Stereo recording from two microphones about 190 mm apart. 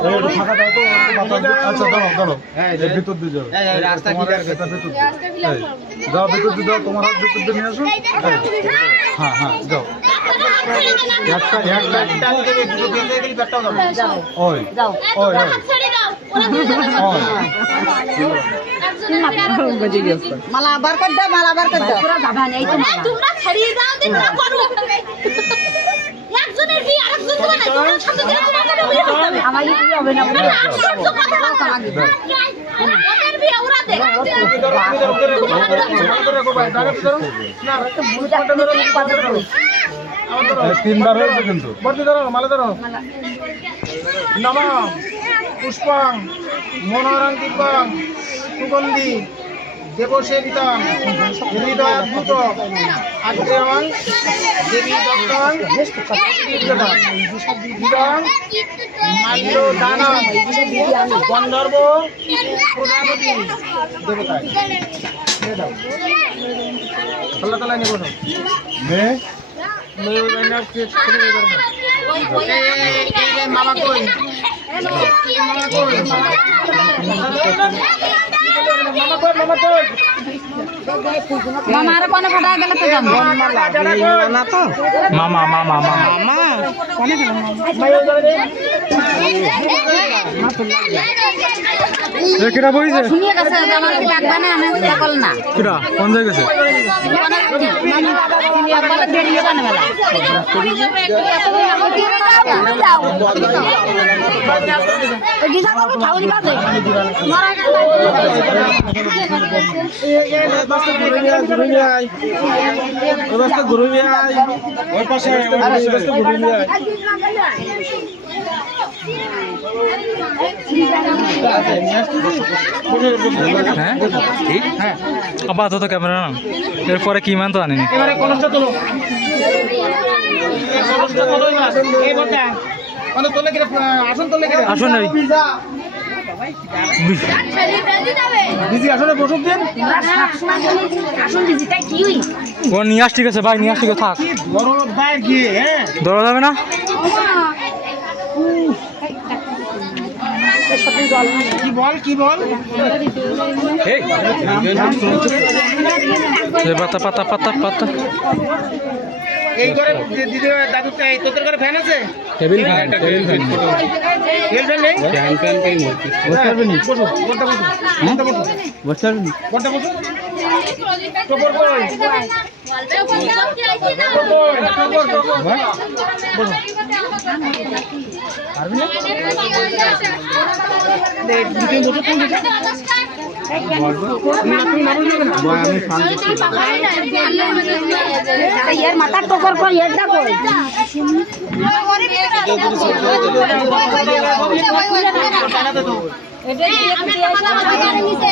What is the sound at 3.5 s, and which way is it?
A child's voice, 50° right (ahead or behind).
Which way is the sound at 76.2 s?
30° right (ahead or behind).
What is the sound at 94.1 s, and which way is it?
Speech, 15° right (ahead or behind).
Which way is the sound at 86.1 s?
45° right (ahead or behind).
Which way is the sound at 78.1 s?
50° right (ahead or behind).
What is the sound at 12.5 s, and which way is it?
A man's voice, 15° left (ahead or behind).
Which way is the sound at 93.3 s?
25° right (ahead or behind).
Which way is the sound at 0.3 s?
55° right (ahead or behind).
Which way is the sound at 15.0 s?
20° right (ahead or behind).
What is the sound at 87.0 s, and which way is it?
Speech, 65° right (ahead or behind).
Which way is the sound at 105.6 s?
35° right (ahead or behind).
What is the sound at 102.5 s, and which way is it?
Speech, 20° right (ahead or behind).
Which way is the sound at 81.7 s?
10° right (ahead or behind).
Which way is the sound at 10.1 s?
30° right (ahead or behind).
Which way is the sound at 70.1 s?
50° right (ahead or behind).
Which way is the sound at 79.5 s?
55° right (ahead or behind).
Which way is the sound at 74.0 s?
55° right (ahead or behind).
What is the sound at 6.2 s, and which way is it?
A child's voice, 55° right (ahead or behind).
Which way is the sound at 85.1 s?
10° right (ahead or behind).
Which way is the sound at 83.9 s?
35° right (ahead or behind).